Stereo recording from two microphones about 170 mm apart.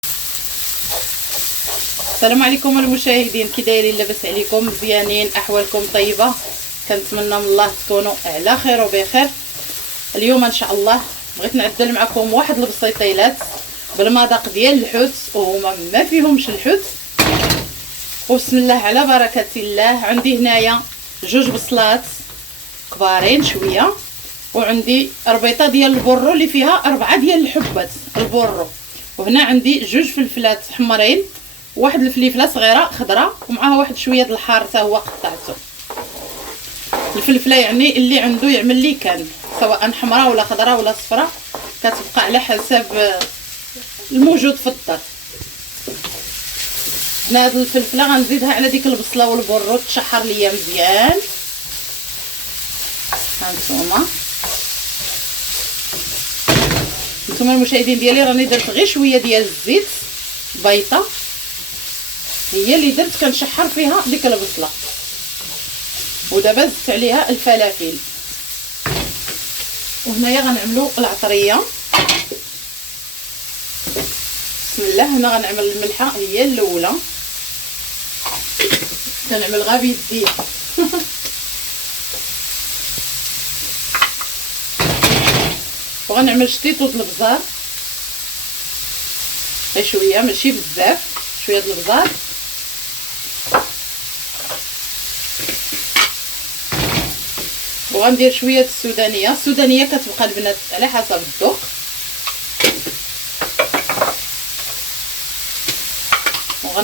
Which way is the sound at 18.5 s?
45° right (ahead or behind).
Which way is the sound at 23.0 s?
45° right (ahead or behind).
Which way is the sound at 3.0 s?
45° right (ahead or behind).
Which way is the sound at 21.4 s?
45° right (ahead or behind).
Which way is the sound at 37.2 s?
40° right (ahead or behind).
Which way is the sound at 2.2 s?
40° right (ahead or behind).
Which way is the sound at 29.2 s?
40° right (ahead or behind).